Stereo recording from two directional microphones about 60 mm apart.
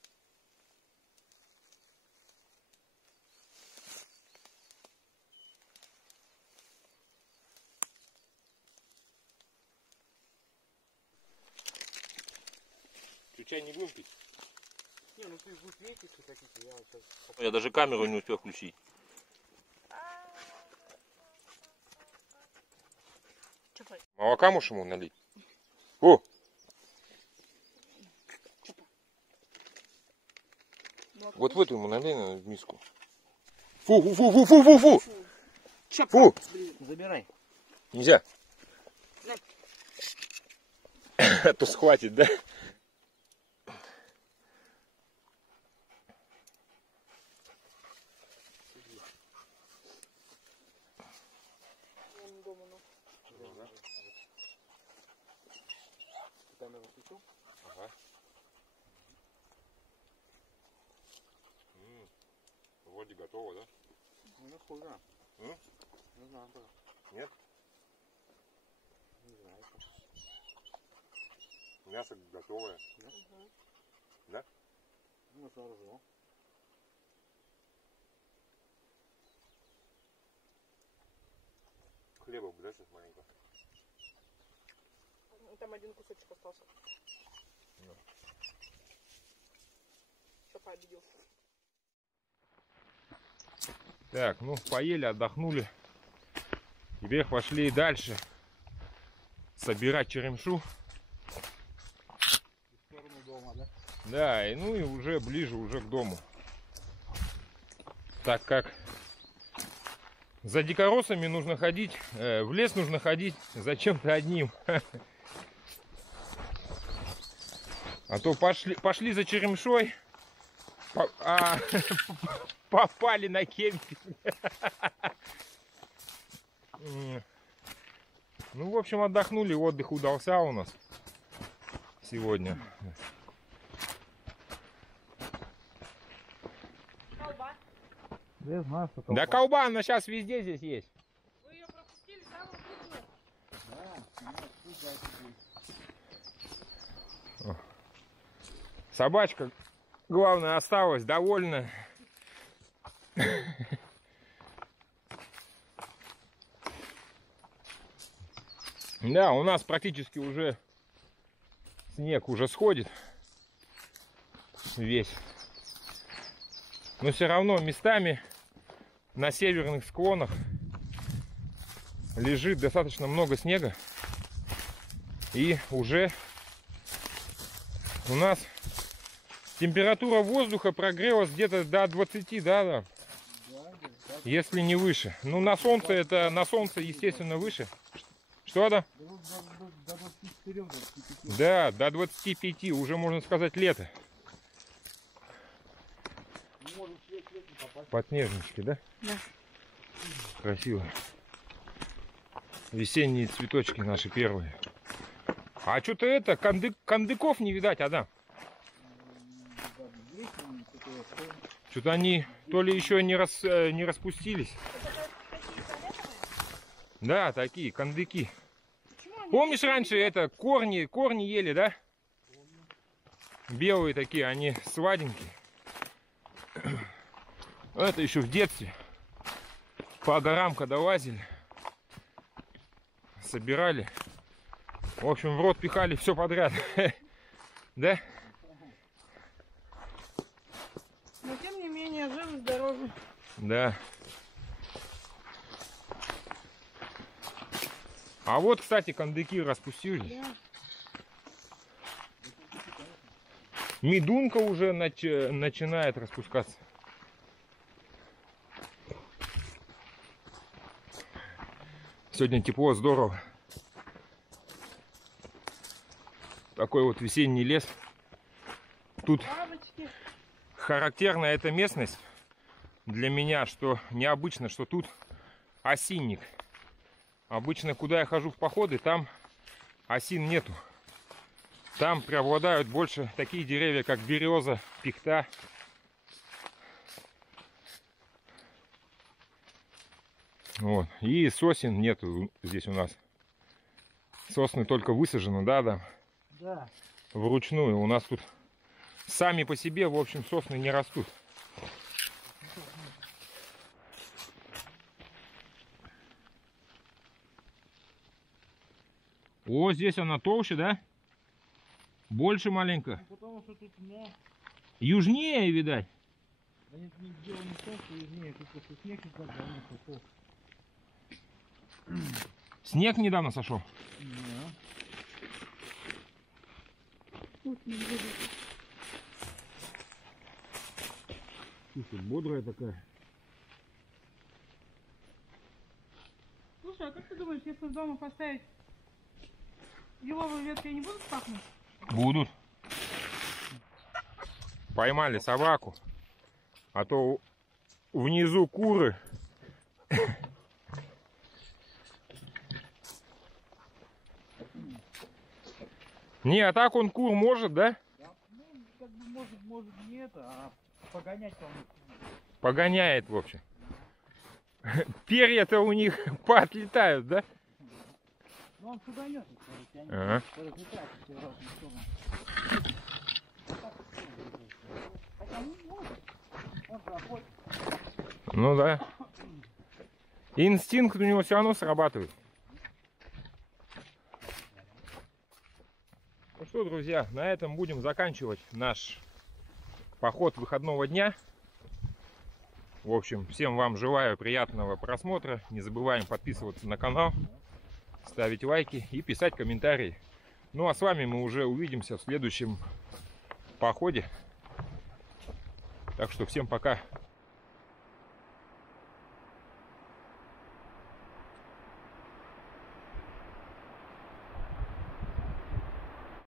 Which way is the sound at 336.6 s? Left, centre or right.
Centre.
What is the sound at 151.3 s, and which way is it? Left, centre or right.
Speech, centre.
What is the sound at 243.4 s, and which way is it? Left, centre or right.
Speech, left.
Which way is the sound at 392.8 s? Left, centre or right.
Centre.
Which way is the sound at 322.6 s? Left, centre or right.
Centre.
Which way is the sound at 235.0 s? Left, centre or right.
Centre.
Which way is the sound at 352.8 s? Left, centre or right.
Left.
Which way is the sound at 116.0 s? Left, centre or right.
Left.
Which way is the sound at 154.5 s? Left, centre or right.
Left.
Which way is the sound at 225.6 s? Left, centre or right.
Left.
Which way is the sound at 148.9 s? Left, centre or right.
Left.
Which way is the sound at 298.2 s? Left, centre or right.
Centre.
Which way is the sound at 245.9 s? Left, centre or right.
Left.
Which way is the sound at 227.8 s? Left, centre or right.
Centre.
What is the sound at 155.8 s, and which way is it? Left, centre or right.
Walk, left.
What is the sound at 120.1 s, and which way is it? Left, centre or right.
Walk, left.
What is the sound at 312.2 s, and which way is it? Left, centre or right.
Speech, centre.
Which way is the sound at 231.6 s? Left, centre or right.
Centre.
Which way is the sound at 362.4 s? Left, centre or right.
Centre.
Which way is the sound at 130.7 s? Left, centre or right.
Left.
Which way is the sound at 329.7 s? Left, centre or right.
Left.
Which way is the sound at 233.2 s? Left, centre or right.
Centre.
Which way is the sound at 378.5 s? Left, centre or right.
Right.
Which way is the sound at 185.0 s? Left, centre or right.
Centre.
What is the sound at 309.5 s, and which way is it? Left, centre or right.
Speech, centre.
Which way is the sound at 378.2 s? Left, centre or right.
Centre.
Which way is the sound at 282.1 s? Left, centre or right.
Centre.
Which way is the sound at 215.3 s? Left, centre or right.
Left.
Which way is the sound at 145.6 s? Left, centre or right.
Left.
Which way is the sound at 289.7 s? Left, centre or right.
Centre.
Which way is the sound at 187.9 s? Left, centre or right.
Centre.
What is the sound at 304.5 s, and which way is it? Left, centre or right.
Music, left.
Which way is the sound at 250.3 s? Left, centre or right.
Left.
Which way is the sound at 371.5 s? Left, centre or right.
Centre.